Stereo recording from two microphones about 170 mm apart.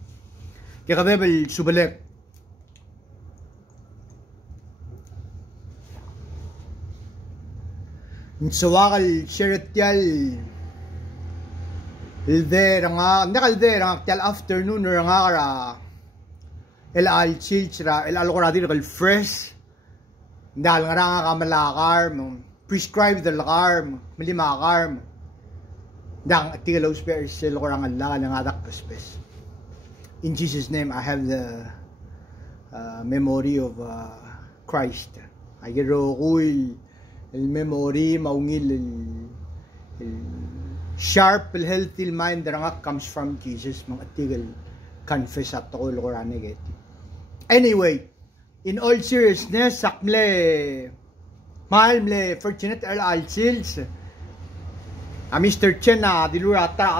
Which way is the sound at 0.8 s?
15° left (ahead or behind).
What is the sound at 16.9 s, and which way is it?
A man's voice, 20° left (ahead or behind).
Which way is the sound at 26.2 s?
20° left (ahead or behind).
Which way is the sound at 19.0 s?
15° left (ahead or behind).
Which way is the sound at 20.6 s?
20° left (ahead or behind).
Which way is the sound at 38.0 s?
25° left (ahead or behind).